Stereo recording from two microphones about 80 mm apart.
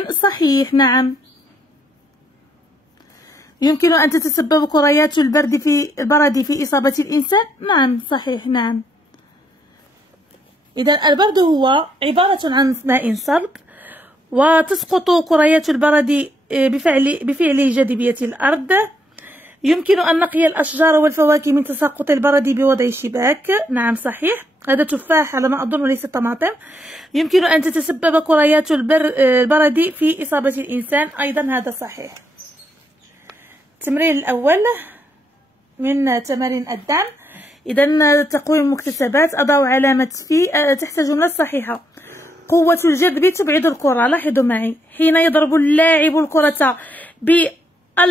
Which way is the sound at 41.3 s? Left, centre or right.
Left.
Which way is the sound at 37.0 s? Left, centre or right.
Right.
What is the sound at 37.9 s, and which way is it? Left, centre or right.
A woman's voice, left.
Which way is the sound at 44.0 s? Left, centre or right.
Left.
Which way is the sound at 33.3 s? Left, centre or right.
Right.